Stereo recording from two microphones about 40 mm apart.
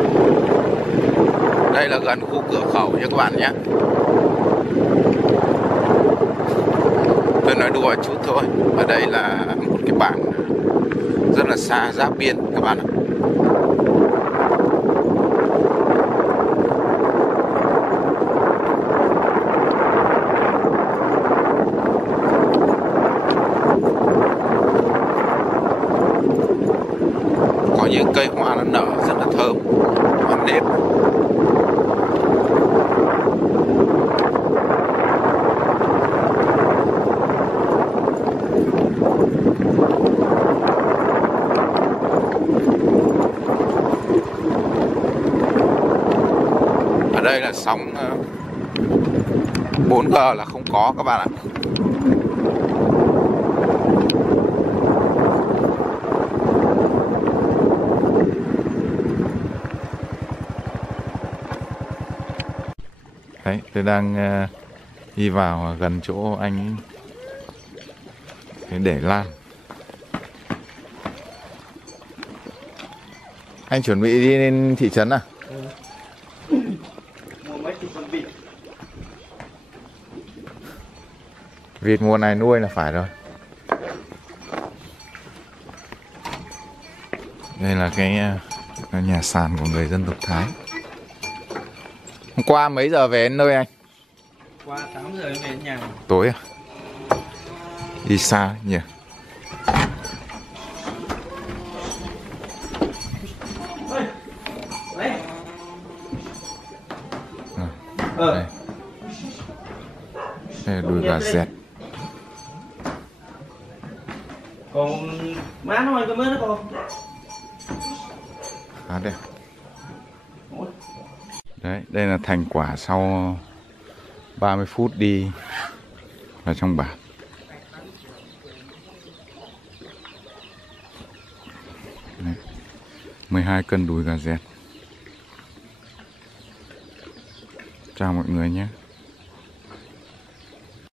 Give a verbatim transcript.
Đây là gần khu cửa khẩu nha các bạn nhé. Tôi nói đùa chút thôi. Ở đây là một cái bản rất là xa giáp biên các bạn ạ. Có những cây hoa nó nở rất là thơm, hoa nếp. Ở đây là sóng bốn G là không có các bạn ạ. Đấy, tôi đang uh, đi vào gần chỗ anh để lan. Anh chuẩn bị đi lên thị trấn à? Ừ. Mua mấy chục con vịt. Vịt mùa này nuôi là phải rồi. Đây là cái uh, nhà sàn của người dân tộc Thái. Hôm qua mấy giờ về đến nơi anh? Qua tám giờ về đến nhà. Tối à? Đi xa nhỉ? À, đây. Đây là đùi gà dẹt. Còn má nó ơi, cái mớ nó con. Khá đẹp. Đấy, đây là thành quả sau ba mươi phút đi vào trong bản. Đấy, mười hai cân đùi gà dẹt. Chào mọi người nhé.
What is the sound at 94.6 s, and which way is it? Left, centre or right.
Speech, centre.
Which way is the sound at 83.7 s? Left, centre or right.
Right.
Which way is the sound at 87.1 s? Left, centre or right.
Centre.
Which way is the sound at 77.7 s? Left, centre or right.
Right.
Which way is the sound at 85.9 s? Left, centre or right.
Centre.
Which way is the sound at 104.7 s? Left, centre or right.
Centre.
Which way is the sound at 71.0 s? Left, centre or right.
Centre.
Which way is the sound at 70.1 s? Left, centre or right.
Left.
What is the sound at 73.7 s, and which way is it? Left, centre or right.
Speech, centre.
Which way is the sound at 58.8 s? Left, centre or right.
Centre.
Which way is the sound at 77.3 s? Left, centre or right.
Right.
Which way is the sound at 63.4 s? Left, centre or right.
Centre.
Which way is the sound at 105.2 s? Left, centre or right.
Left.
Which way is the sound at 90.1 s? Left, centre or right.
Centre.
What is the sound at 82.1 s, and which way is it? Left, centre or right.
Speech, centre.